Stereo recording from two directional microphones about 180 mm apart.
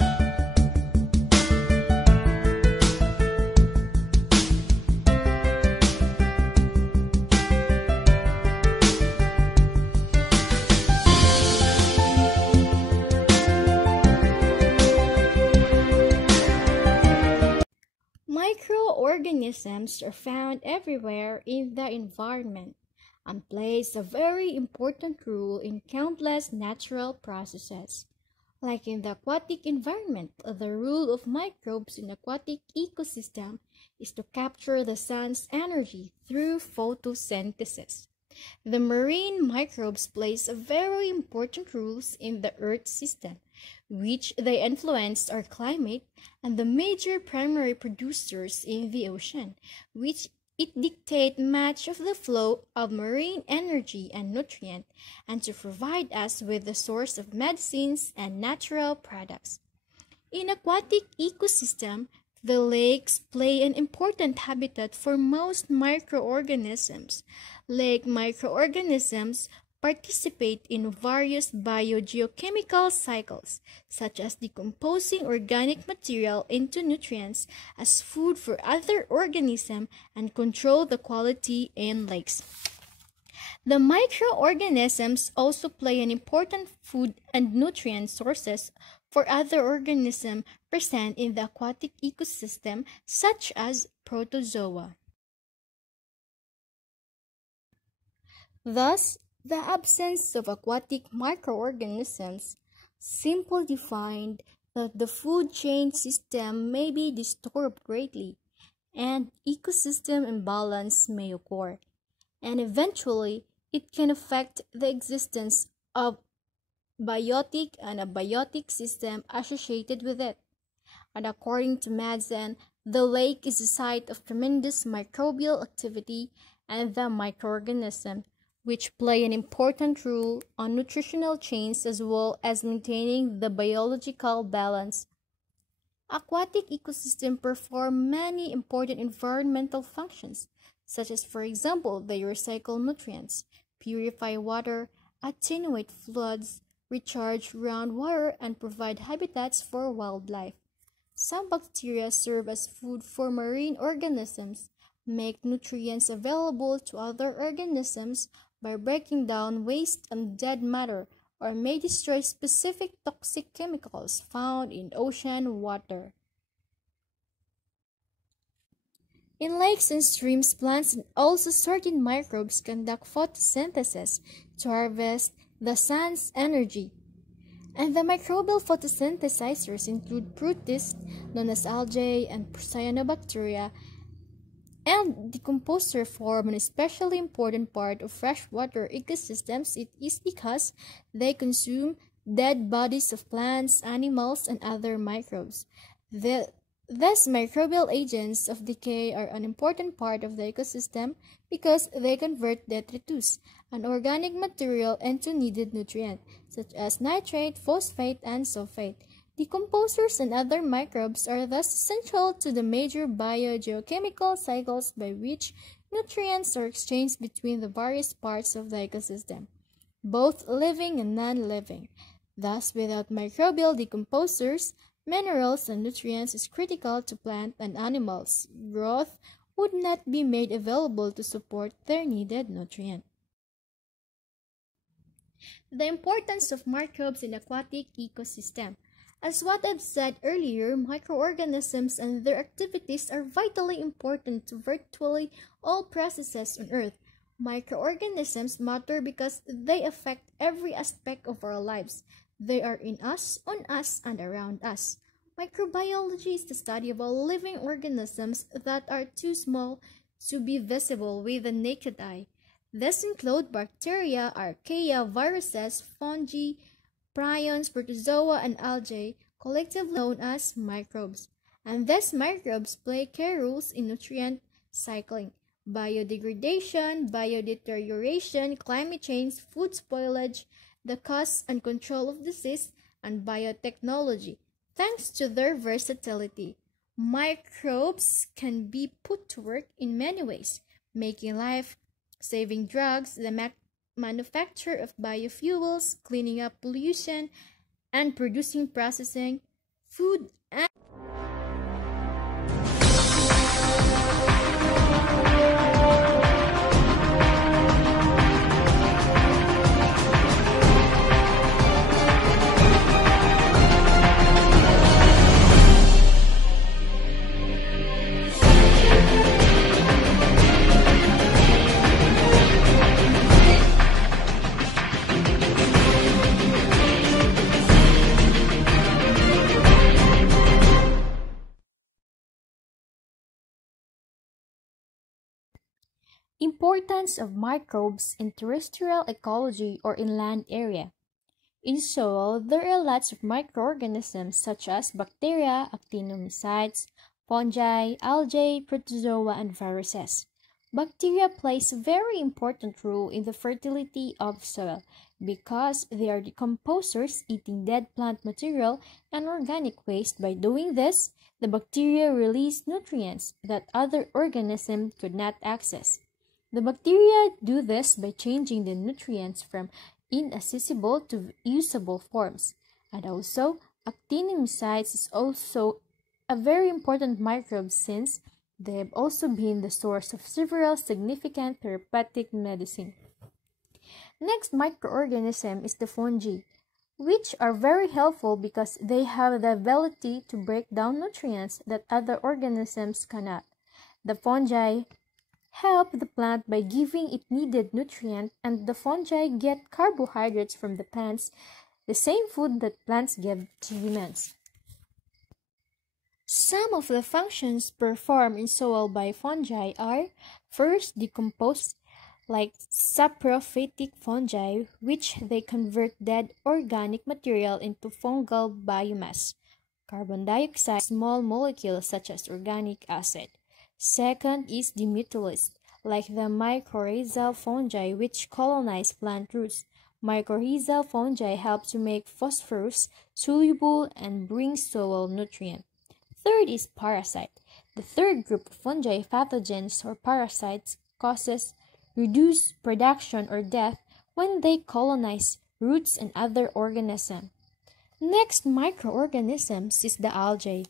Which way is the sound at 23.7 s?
30° left (ahead or behind).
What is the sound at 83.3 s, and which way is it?
A woman's voice, 35° left (ahead or behind).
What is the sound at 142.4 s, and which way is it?
Speech, 20° left (ahead or behind).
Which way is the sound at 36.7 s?
10° left (ahead or behind).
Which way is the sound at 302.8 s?
Centre (ahead or behind).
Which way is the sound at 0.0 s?
Centre (ahead or behind).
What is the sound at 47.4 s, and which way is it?
A woman's voice, 25° left (ahead or behind).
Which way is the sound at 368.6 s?
25° left (ahead or behind).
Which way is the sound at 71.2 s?
30° left (ahead or behind).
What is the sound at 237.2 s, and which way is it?
A woman's voice, 35° left (ahead or behind).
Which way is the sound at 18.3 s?
40° left (ahead or behind).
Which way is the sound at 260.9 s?
35° left (ahead or behind).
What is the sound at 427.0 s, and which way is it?
A woman's voice, 30° left (ahead or behind).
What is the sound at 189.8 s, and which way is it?
A woman's voice, 25° left (ahead or behind).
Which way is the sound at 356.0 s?
25° left (ahead or behind).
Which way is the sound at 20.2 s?
40° left (ahead or behind).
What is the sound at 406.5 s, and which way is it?
A woman's voice, 35° left (ahead or behind).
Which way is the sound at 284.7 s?
45° left (ahead or behind).